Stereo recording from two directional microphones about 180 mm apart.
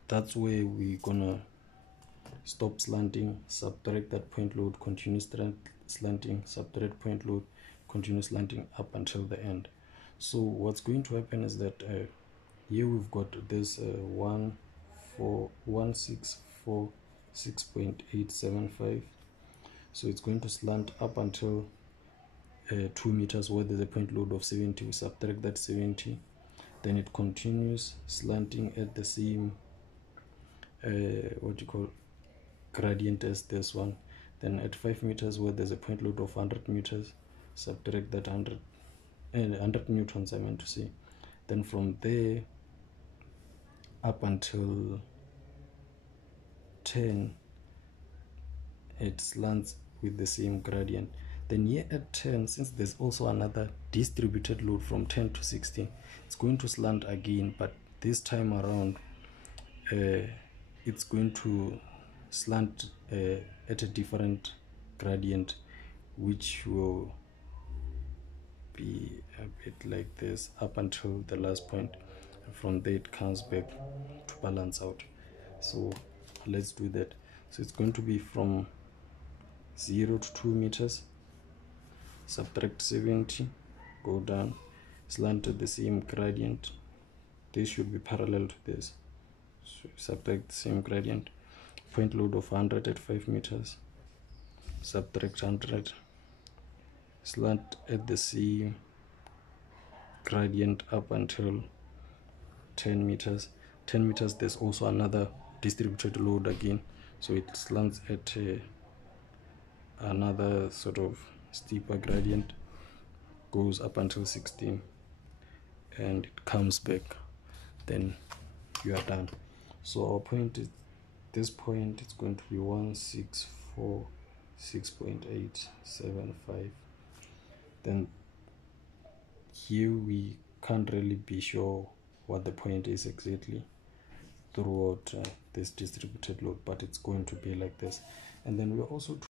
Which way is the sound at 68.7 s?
45° left (ahead or behind).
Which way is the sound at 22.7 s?
40° left (ahead or behind).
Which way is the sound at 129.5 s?
35° left (ahead or behind).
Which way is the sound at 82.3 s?
45° left (ahead or behind).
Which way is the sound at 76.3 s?
40° left (ahead or behind).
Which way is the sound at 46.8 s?
35° left (ahead or behind).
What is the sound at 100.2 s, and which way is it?
Speech, 45° left (ahead or behind).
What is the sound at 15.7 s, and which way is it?
Speech, 30° left (ahead or behind).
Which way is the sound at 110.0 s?
55° left (ahead or behind).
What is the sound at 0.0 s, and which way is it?
Speech, 45° left (ahead or behind).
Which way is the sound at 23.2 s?
40° left (ahead or behind).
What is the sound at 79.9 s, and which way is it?
Speech, 40° left (ahead or behind).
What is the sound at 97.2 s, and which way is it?
Speech, 45° left (ahead or behind).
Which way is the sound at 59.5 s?
45° left (ahead or behind).